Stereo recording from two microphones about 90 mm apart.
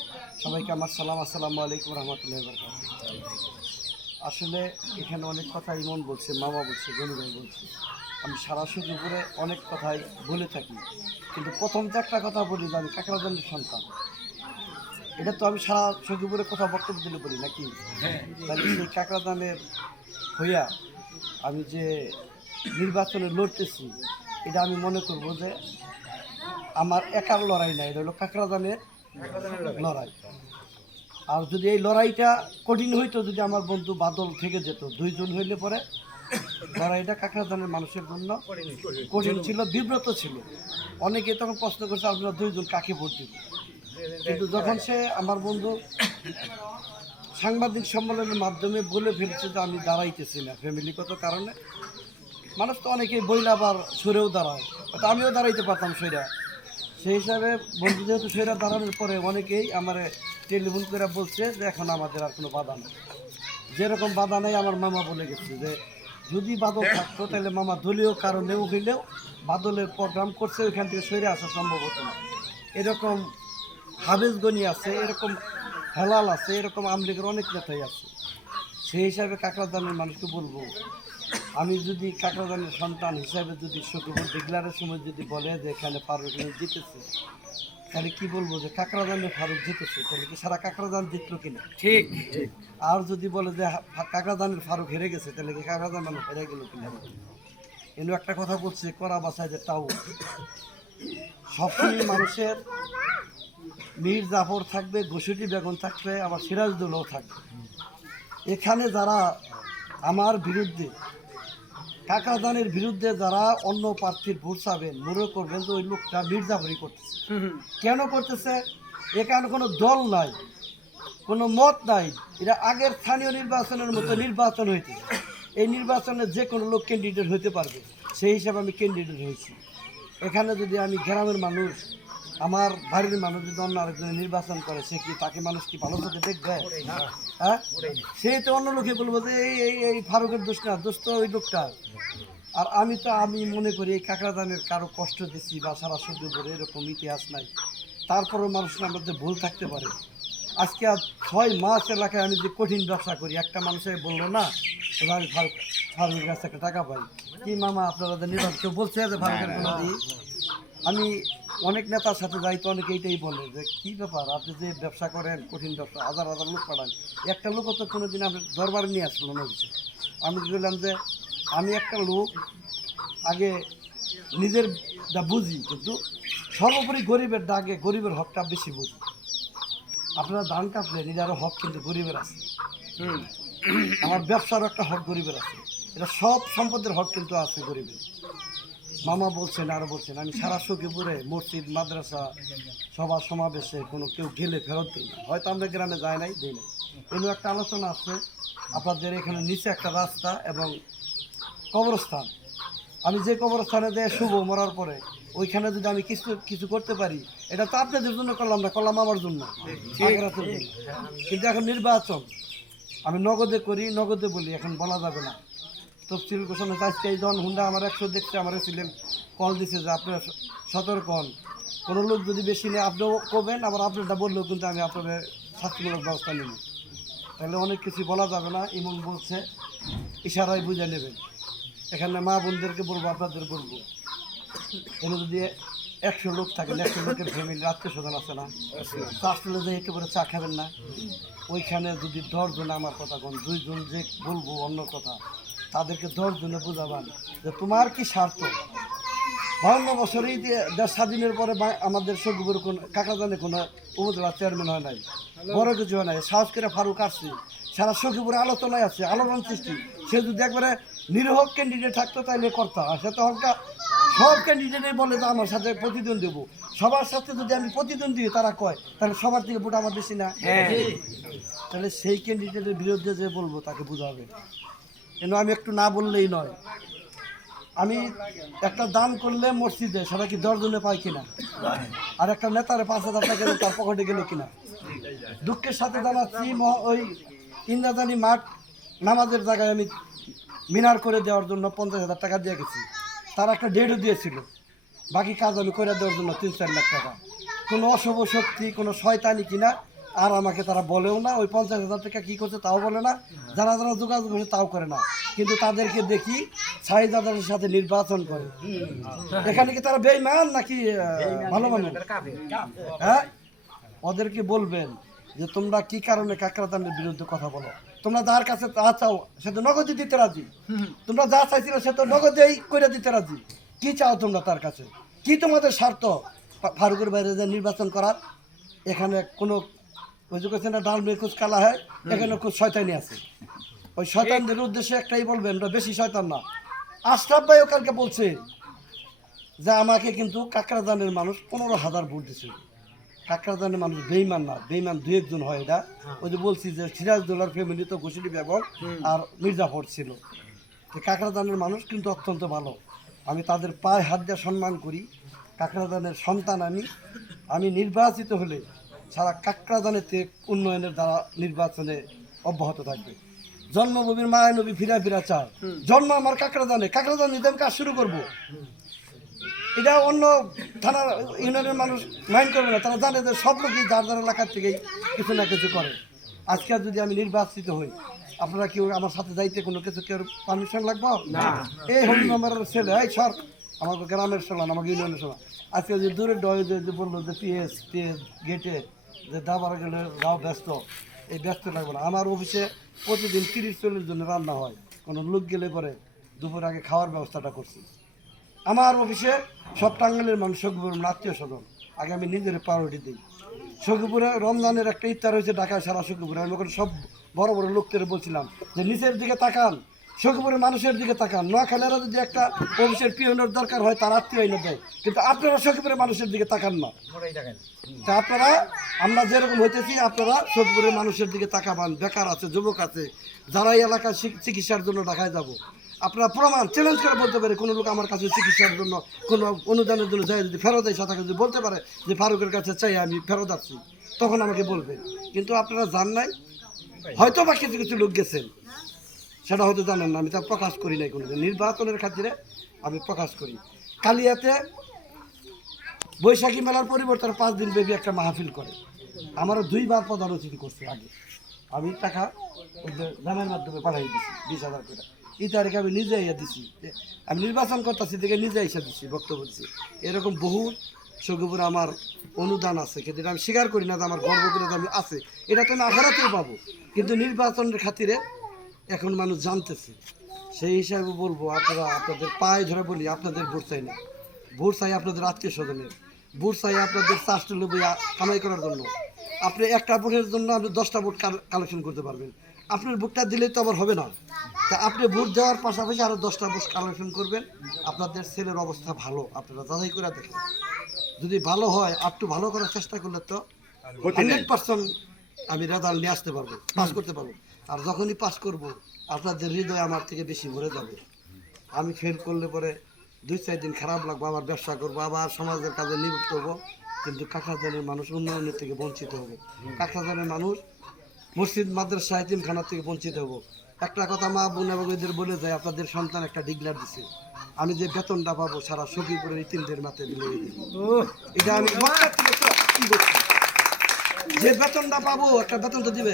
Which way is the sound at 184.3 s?
50° right (ahead or behind).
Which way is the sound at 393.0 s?
55° right (ahead or behind).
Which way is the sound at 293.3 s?
45° right (ahead or behind).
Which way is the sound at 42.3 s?
55° right (ahead or behind).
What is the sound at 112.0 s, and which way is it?
Speech, 40° right (ahead or behind).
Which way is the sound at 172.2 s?
60° left (ahead or behind).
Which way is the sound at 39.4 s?
50° right (ahead or behind).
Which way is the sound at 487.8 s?
50° right (ahead or behind).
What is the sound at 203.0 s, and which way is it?
Speech, 45° right (ahead or behind).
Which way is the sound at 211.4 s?
40° right (ahead or behind).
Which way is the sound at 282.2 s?
45° right (ahead or behind).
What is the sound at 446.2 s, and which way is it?
A man's voice, 50° right (ahead or behind).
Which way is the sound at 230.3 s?
50° right (ahead or behind).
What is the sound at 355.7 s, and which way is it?
Speech, 45° right (ahead or behind).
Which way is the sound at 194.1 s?
50° right (ahead or behind).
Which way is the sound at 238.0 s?
40° right (ahead or behind).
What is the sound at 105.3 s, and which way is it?
Speech, 30° right (ahead or behind).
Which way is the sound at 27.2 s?
45° right (ahead or behind).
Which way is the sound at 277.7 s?
45° right (ahead or behind).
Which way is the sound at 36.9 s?
40° right (ahead or behind).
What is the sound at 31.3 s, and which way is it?
Speech, 40° right (ahead or behind).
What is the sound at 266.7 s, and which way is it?
A man's voice, 40° right (ahead or behind).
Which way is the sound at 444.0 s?
50° right (ahead or behind).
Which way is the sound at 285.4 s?
50° right (ahead or behind).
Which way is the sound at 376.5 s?
45° right (ahead or behind).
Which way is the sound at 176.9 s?
45° right (ahead or behind).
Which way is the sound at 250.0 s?
45° right (ahead or behind).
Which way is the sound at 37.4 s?
55° right (ahead or behind).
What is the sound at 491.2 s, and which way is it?
Speech, 55° right (ahead or behind).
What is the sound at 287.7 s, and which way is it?
Speech, 45° right (ahead or behind).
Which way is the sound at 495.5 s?
55° right (ahead or behind).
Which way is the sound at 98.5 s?
40° right (ahead or behind).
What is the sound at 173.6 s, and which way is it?
Bird, 55° left (ahead or behind).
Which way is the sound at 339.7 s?
50° right (ahead or behind).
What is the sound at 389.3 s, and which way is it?
A man's voice, 45° right (ahead or behind).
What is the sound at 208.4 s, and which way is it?
Speech, 35° right (ahead or behind).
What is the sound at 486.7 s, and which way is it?
Speech, 25° right (ahead or behind).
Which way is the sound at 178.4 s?
65° left (ahead or behind).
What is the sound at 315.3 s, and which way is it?
A man's voice, 50° right (ahead or behind).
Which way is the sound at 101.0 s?
40° right (ahead or behind).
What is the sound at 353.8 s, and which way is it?
A man's voice, 35° right (ahead or behind).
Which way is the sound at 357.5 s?
40° right (ahead or behind).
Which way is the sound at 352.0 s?
40° right (ahead or behind).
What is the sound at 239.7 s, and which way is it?
A man's voice, 45° right (ahead or behind).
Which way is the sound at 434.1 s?
55° right (ahead or behind).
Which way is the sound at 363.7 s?
50° right (ahead or behind).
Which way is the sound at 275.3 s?
45° right (ahead or behind).